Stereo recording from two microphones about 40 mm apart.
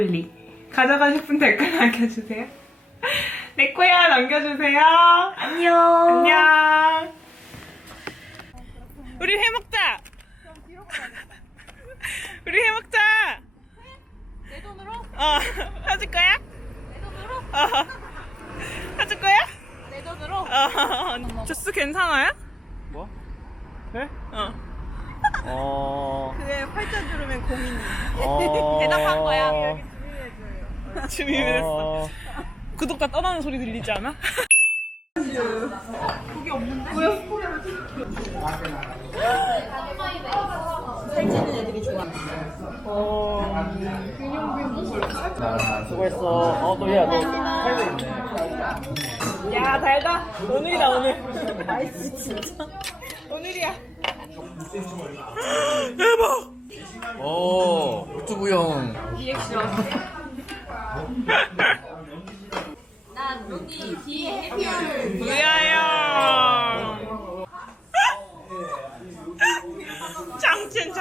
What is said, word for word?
리 가져가고 싶은 댓글 남겨주세요. 내 거야 남겨주세요. 안녕. 안녕. 우리 회 먹자. 우리 회 먹자. 내 돈으로? 어. 사줄 거야? 내 돈으로? 어. 사줄 거야? 내 돈으로? 어. 주스 괜찮아요? 뭐? 회? 어. 어. 그게 팔자 주르면 고민이. 어. 대답한 거야. 여기 주민해줘요. 주민했어. 어. 구독자 떠나는 소리 들리지 않아? 그게 없는데? 뭐야? 살찌는 애들이 좋아. 어. 수고했어. 어, 또 얘야, 너 살고 있네. 야, 달다. 오늘이다, 오늘. 나이스, 진짜. 오늘이야. 대박! 오, 유튜브용 리액션. 난 루디 뒤에 해피얼 부야요. 장첸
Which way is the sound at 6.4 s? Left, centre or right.
Left.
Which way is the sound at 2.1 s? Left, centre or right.
Centre.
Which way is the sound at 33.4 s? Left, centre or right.
Centre.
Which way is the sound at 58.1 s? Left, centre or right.
Centre.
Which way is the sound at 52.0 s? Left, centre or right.
Left.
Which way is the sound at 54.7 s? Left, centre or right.
Centre.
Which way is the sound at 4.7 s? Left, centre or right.
Centre.